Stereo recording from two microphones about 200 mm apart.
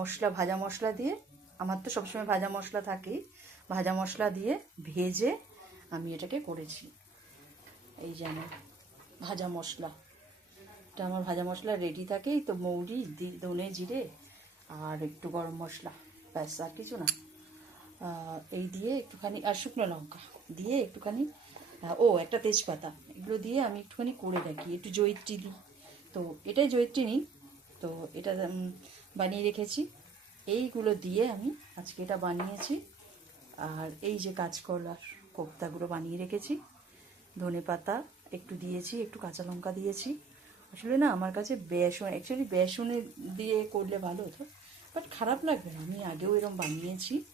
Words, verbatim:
মশলা ভাজা মশলা দিয়ে, আমার তো সবসময় ভাজা মশলা থাকেই, ভাজা মশলা দিয়ে ভেজে আমি এটাকে করেছি। এই যে আমার ভাজা মশলা, এটা আমার ভাজা মশলা রেডি থাকেই তো, মৌরি, ধনে জিরে আর একটু গরম মশলা, ব্যাস আর কিছু না। এই দিয়ে একটুখানি আর শুকনো লঙ্কা দিয়ে একটুখানি, ও একটা তেজপাতা, এগুলো দিয়ে আমি একটুখানি করে রাখি, একটু জয়িত্রী দিই। তো এটাই জয়িত্রী নিই, তো এটা বানিয়ে রেখেছি। এইগুলো দিয়ে আমি আজকে এটা বানিয়েছি। আর এই যে কাঁচকলার কোপ্তাগুলো বানিয়ে রেখেছি, ধনে পাতা একটু দিয়েছি, একটু কাঁচা লঙ্কা দিয়েছি। আসলে না আমার কাছে বেসন, অ্যাকচুয়ালি বেসনে দিয়ে করলে ভালো হতো, বাট খারাপ লাগবে না, আমি আগেও এরকম বানিয়েছি।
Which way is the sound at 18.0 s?
15° right (ahead or behind).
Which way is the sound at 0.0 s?
15° right (ahead or behind).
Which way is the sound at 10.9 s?
20° right (ahead or behind).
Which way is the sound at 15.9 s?
10° right (ahead or behind).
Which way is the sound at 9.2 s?
20° right (ahead or behind).